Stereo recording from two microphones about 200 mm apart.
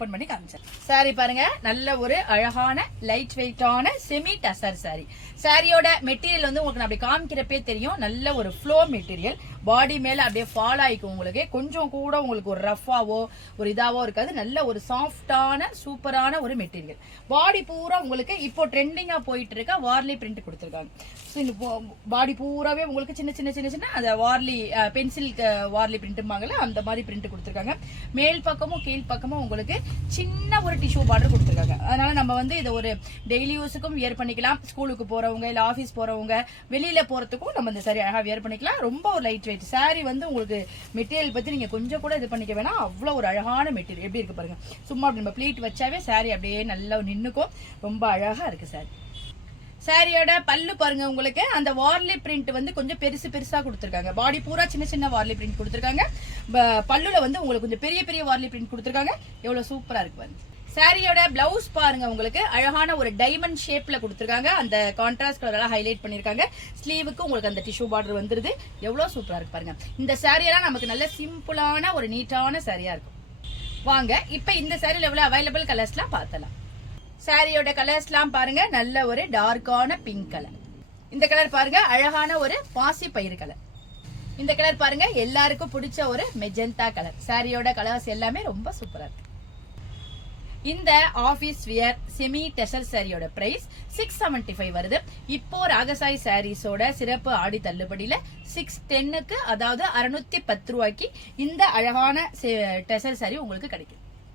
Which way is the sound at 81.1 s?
15° right (ahead or behind).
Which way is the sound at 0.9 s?
15° right (ahead or behind).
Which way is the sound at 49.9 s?
20° right (ahead or behind).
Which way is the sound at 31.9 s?
15° right (ahead or behind).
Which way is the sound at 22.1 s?
15° right (ahead or behind).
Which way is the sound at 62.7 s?
20° right (ahead or behind).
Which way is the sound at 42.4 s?
15° right (ahead or behind).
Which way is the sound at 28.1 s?
20° right (ahead or behind).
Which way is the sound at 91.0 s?
15° right (ahead or behind).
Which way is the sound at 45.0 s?
15° right (ahead or behind).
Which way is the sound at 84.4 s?
20° right (ahead or behind).